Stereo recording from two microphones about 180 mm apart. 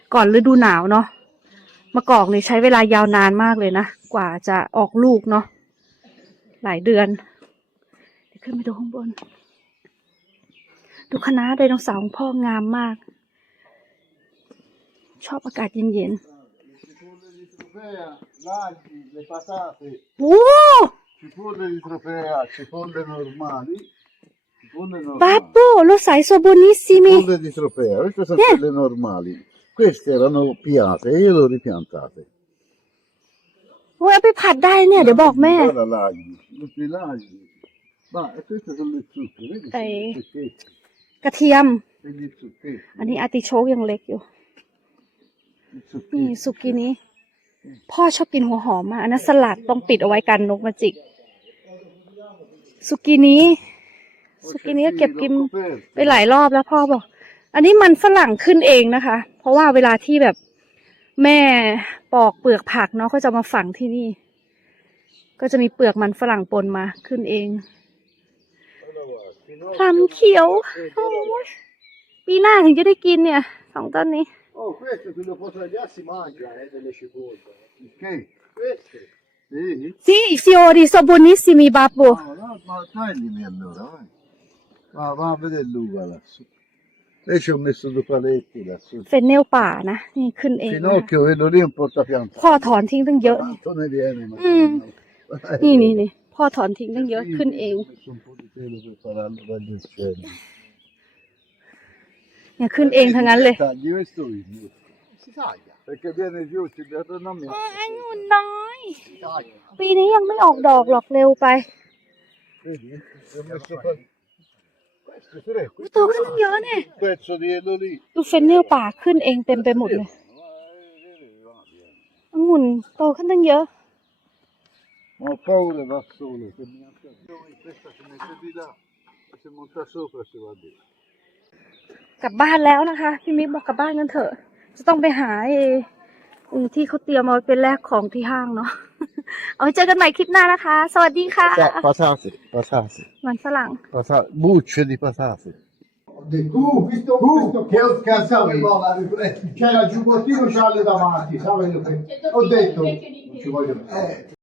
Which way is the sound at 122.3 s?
15° right (ahead or behind).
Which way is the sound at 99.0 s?
30° right (ahead or behind).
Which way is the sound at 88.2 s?
50° left (ahead or behind).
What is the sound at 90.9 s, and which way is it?
Speech, 60° left (ahead or behind).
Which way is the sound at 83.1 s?
10° right (ahead or behind).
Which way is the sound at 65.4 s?
15° right (ahead or behind).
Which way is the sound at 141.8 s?
40° right (ahead or behind).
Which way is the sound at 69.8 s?
5° right (ahead or behind).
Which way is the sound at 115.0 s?
45° left (ahead or behind).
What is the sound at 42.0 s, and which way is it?
Speech, 55° right (ahead or behind).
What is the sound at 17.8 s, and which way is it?
Speech, centre (ahead or behind).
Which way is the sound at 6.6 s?
10° right (ahead or behind).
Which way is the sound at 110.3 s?
15° right (ahead or behind).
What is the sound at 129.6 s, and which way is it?
Speech, centre (ahead or behind).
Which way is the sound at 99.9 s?
20° right (ahead or behind).